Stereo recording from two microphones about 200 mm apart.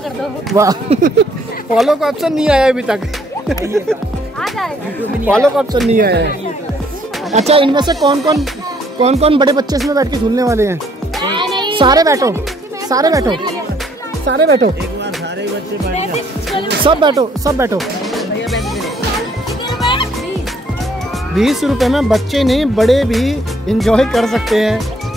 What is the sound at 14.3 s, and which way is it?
Speech, 55° right (ahead or behind).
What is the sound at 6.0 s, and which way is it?
Speech, 55° right (ahead or behind).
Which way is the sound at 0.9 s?
30° right (ahead or behind).